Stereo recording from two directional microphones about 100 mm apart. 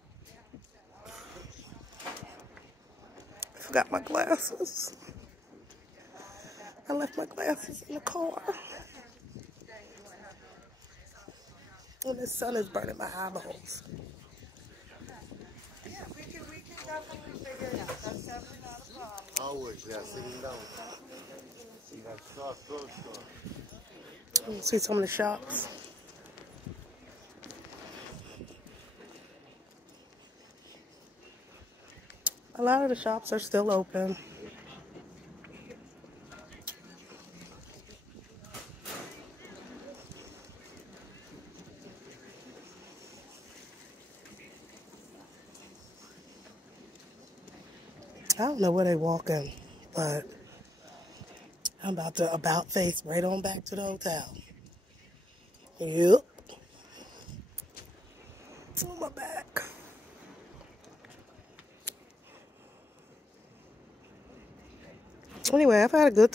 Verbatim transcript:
Forgot my glasses. I left my glasses in the car. And the sun is burning my eyeballs. Yeah, we can, we can definitely figure it out. That's definitely not a problem. Always, yeah, sitting down. You can see some of the shops. A lot of the shops are still open. I don't know where they walking, but I'm about to about face right on back to the hotel. Yep. On my back. Anyway, I've had a good time.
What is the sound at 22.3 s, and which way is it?
Speech, 35° right (ahead or behind).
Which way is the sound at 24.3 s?
35° right (ahead or behind).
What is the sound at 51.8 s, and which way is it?
Speech, 45° right (ahead or behind).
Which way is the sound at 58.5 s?
30° right (ahead or behind).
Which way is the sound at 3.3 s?
20° right (ahead or behind).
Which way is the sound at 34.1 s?
30° right (ahead or behind).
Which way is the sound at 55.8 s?
50° right (ahead or behind).